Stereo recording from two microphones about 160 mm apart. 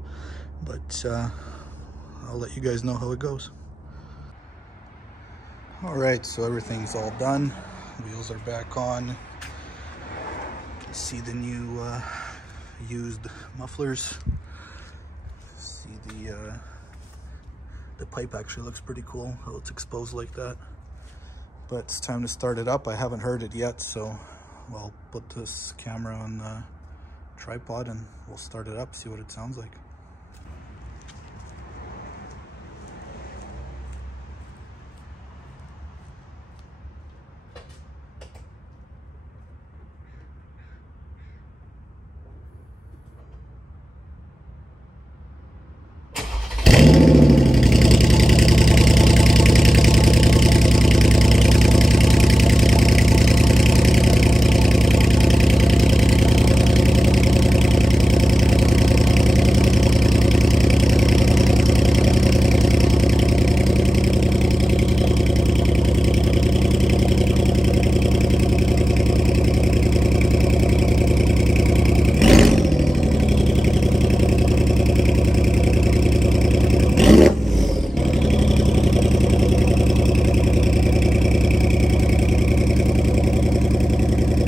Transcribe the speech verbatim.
but uh, I'll let you guys know how it goes. All right, so everything's all done. Wheels are back on. See the new uh, used mufflers. See the uh, the pipe actually looks pretty cool how it's exposed like that. But it's time to start it up. I haven't heard it yet, so I'll put this camera on the tripod and we'll start it up, see what it sounds like.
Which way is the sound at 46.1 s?
Centre (ahead or behind).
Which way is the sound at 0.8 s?
5° left (ahead or behind).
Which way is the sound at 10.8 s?
Centre (ahead or behind).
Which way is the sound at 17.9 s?
10° left (ahead or behind).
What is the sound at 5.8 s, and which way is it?
Speech, 20° left (ahead or behind).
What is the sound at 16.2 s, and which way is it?
Speech, 10° left (ahead or behind).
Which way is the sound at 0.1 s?
Centre (ahead or behind).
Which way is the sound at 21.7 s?
15° left (ahead or behind).